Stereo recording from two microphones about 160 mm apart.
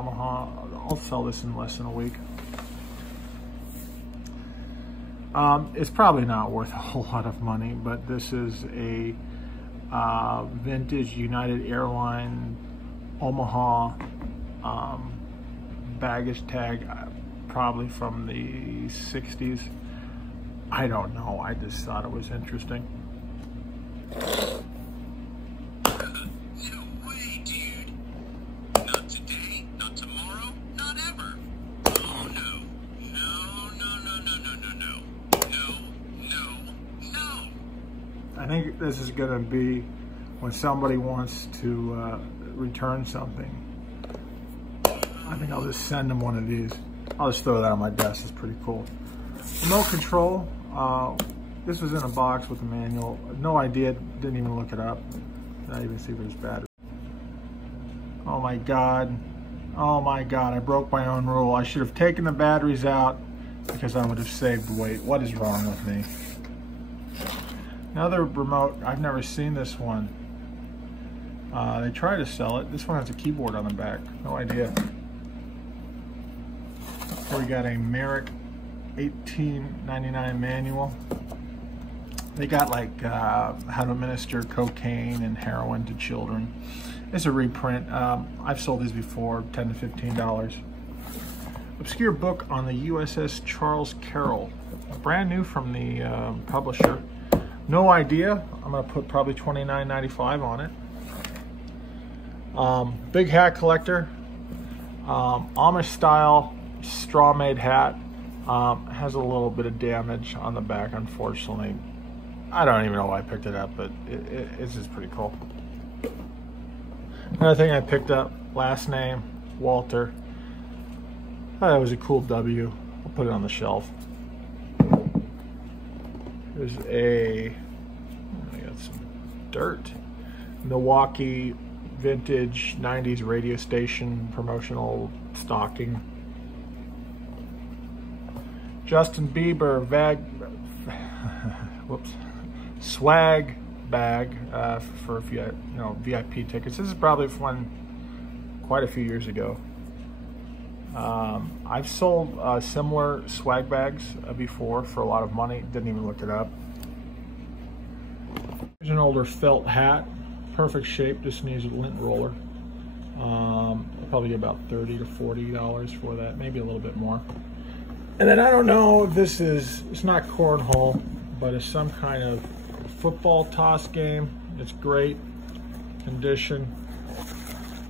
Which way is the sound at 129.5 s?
5° left (ahead or behind).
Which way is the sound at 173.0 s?
40° right (ahead or behind).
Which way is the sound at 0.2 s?
10° left (ahead or behind).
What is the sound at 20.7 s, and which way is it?
Speech, 10° left (ahead or behind).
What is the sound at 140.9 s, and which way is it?
Music, 10° left (ahead or behind).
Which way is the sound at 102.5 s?
Centre (ahead or behind).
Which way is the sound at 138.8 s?
10° left (ahead or behind).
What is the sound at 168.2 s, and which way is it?
Speech, 40° right (ahead or behind).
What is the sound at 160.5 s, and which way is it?
Speech, 40° right (ahead or behind).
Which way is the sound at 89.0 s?
5° left (ahead or behind).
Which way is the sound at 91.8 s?
5° left (ahead or behind).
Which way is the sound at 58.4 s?
Centre (ahead or behind).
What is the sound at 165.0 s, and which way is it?
Speech, 40° right (ahead or behind).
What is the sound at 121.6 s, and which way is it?
Speech, 5° left (ahead or behind).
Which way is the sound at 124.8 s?
5° left (ahead or behind).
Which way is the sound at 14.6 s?
10° left (ahead or behind).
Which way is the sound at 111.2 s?
5° left (ahead or behind).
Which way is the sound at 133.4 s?
5° left (ahead or behind).